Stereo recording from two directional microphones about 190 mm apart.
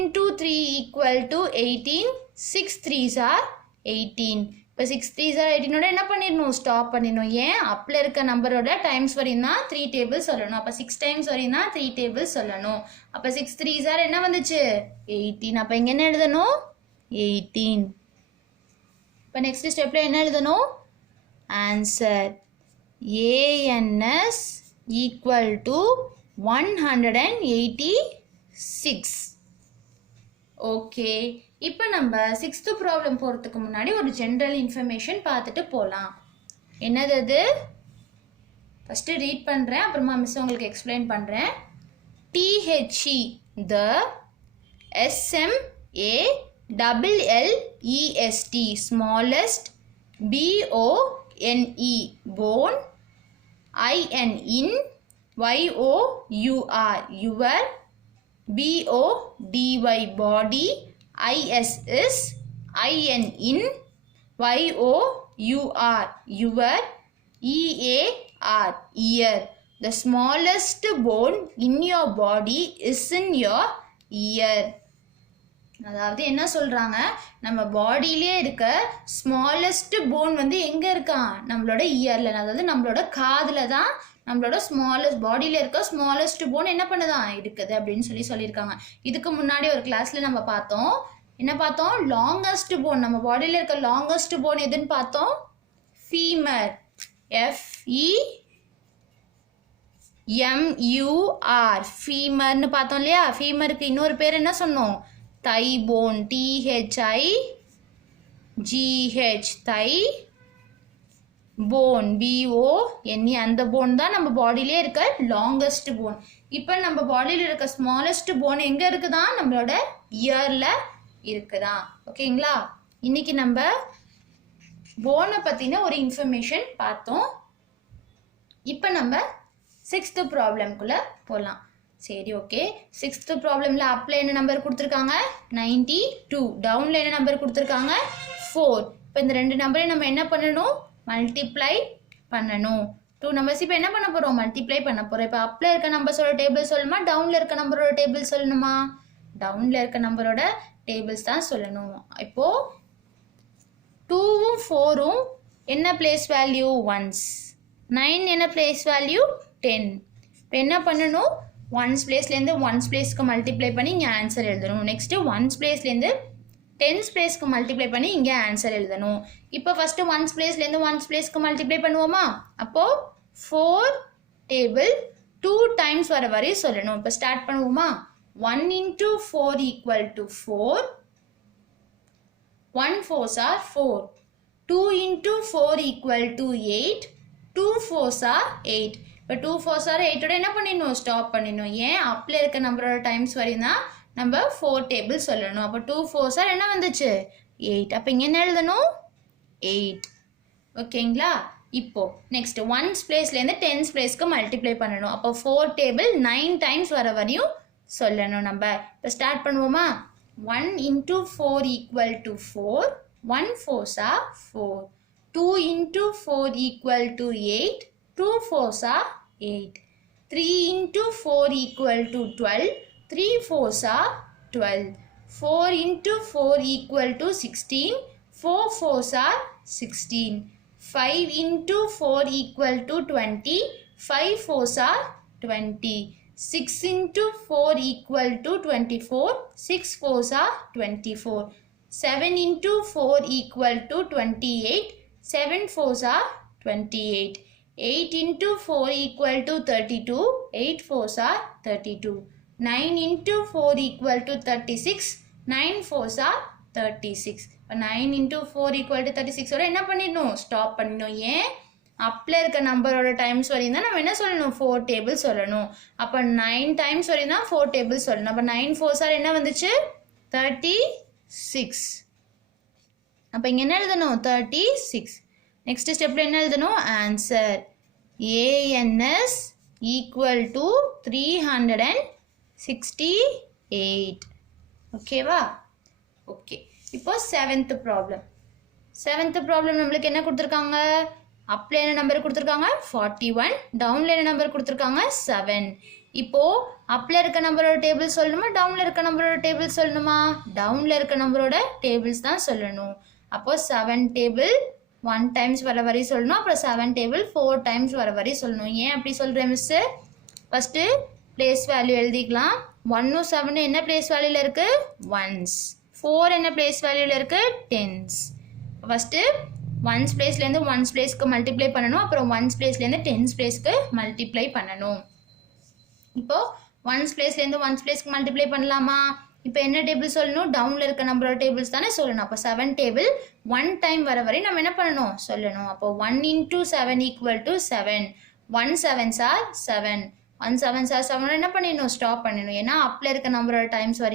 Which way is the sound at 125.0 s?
45° right (ahead or behind).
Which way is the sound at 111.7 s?
50° right (ahead or behind).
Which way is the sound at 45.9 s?
50° right (ahead or behind).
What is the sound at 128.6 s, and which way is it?
A woman's voice, 55° right (ahead or behind).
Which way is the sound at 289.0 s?
50° right (ahead or behind).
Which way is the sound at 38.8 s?
55° right (ahead or behind).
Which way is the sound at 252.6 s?
50° right (ahead or behind).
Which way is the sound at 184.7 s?
50° right (ahead or behind).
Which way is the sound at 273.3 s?
45° right (ahead or behind).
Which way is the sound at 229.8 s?
50° right (ahead or behind).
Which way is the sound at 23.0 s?
35° right (ahead or behind).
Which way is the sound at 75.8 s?
55° right (ahead or behind).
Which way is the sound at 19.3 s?
40° right (ahead or behind).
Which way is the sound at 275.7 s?
45° right (ahead or behind).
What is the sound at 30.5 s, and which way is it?
A woman's voice, 50° right (ahead or behind).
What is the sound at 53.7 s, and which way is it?
A woman's voice, 50° right (ahead or behind).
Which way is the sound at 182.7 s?
55° right (ahead or behind).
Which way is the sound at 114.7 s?
50° right (ahead or behind).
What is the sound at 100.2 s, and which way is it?
Speech, 50° right (ahead or behind).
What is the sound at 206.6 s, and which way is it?
Speech, 50° right (ahead or behind).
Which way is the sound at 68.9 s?
50° right (ahead or behind).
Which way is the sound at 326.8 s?
50° right (ahead or behind).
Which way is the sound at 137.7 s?
50° right (ahead or behind).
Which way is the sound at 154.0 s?
45° right (ahead or behind).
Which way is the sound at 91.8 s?
50° right (ahead or behind).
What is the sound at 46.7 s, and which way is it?
A woman's voice, 50° right (ahead or behind).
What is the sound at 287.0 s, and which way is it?
A woman's voice, 50° right (ahead or behind).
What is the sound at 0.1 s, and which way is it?
A woman's voice, 45° right (ahead or behind).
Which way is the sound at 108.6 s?
50° right (ahead or behind).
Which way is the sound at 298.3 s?
50° right (ahead or behind).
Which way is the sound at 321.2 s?
50° right (ahead or behind).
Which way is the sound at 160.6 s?
55° right (ahead or behind).